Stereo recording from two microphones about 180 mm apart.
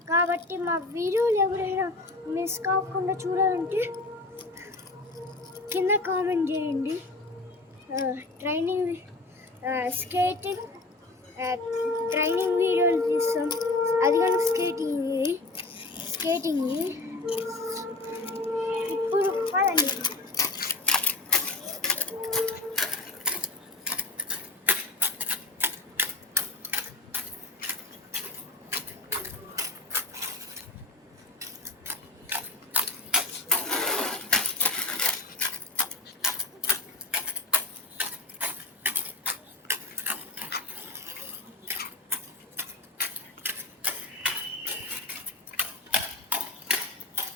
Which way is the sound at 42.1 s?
15° right (ahead or behind).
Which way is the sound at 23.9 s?
5° right (ahead or behind).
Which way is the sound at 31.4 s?
15° right (ahead or behind).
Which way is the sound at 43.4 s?
10° right (ahead or behind).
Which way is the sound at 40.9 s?
15° right (ahead or behind).